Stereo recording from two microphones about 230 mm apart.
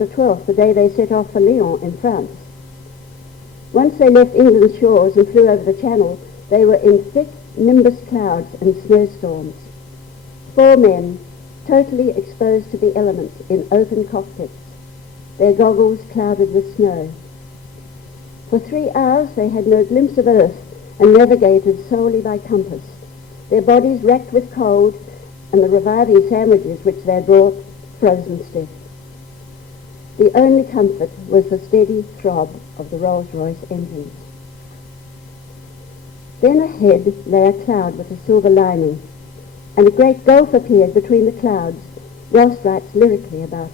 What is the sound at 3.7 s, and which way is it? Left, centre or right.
A man's voice, left.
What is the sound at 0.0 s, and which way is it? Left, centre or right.
A man's voice, left.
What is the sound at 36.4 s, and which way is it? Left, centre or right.
A woman's voice, left.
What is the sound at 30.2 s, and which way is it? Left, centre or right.
A woman's voice, left.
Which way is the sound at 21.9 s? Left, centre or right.
Left.